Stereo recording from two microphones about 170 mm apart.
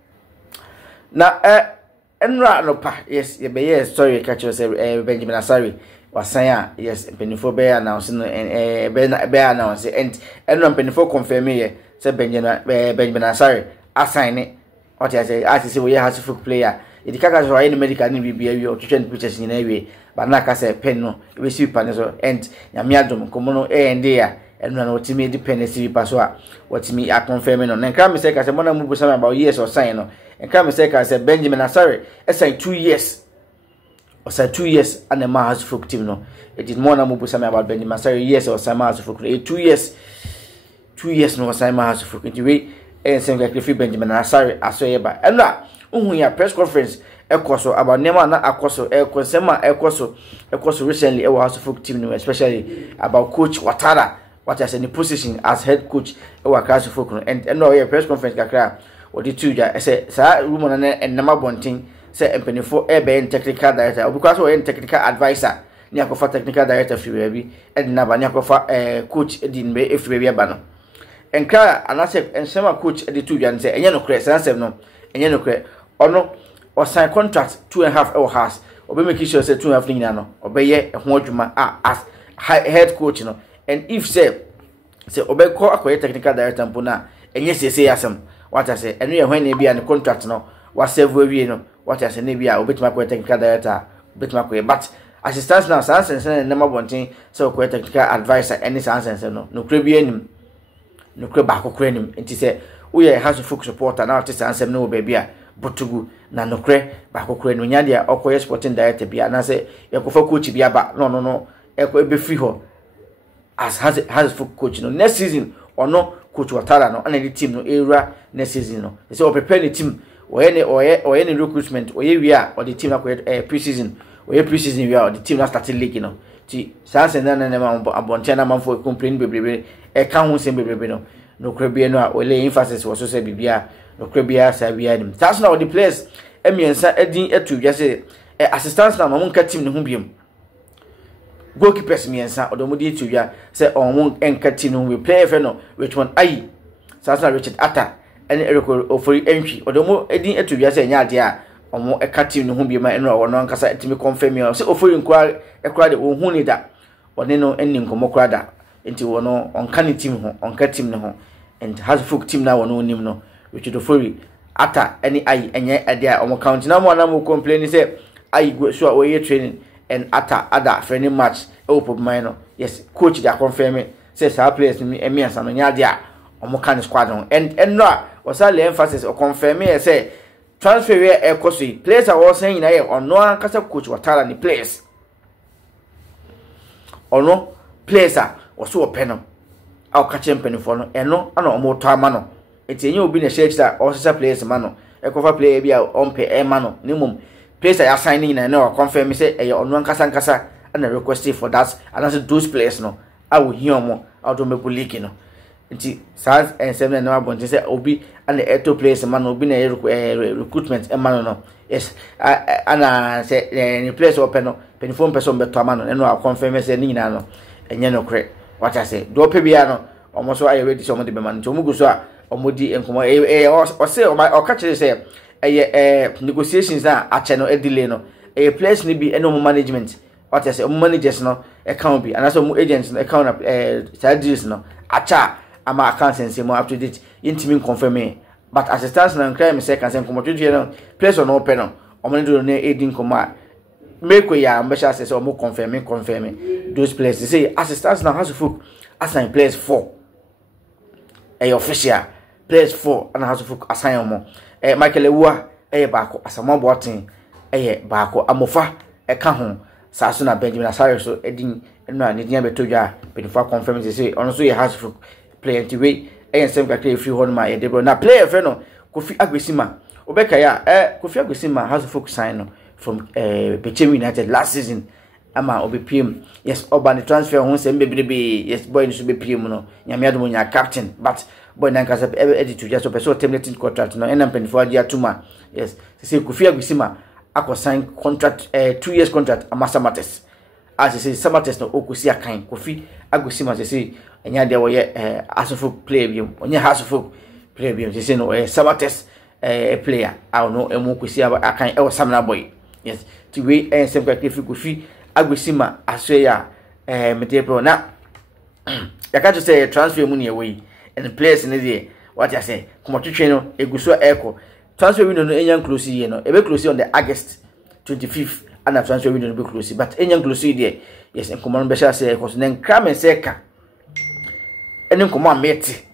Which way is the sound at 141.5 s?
Centre (ahead or behind).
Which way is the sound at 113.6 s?
Centre (ahead or behind).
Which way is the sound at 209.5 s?
5° left (ahead or behind).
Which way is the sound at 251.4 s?
Centre (ahead or behind).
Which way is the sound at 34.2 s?
Centre (ahead or behind).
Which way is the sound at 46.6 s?
Centre (ahead or behind).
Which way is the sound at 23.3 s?
5° left (ahead or behind).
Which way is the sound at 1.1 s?
Centre (ahead or behind).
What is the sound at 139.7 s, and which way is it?
Speech, centre (ahead or behind).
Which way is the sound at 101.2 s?
Centre (ahead or behind).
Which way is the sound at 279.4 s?
Centre (ahead or behind).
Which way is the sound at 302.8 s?
Centre (ahead or behind).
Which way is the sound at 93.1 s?
Centre (ahead or behind).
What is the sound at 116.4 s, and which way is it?
Speech, centre (ahead or behind).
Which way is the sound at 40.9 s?
Centre (ahead or behind).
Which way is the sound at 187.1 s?
Centre (ahead or behind).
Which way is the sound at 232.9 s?
5° left (ahead or behind).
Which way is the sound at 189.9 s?
Centre (ahead or behind).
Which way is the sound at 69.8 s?
Centre (ahead or behind).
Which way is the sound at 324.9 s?
5° left (ahead or behind).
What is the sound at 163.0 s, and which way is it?
Speech, centre (ahead or behind).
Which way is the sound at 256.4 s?
Centre (ahead or behind).